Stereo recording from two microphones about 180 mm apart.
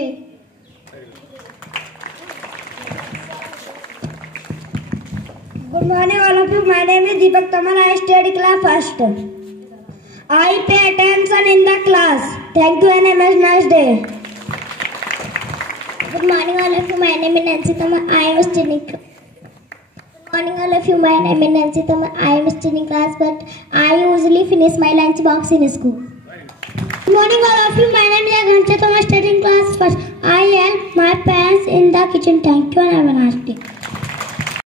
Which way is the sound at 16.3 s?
45° right (ahead or behind).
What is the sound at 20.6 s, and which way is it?
A woman's voice, 40° right (ahead or behind).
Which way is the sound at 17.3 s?
40° right (ahead or behind).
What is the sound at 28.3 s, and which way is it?
A woman's voice, 45° right (ahead or behind).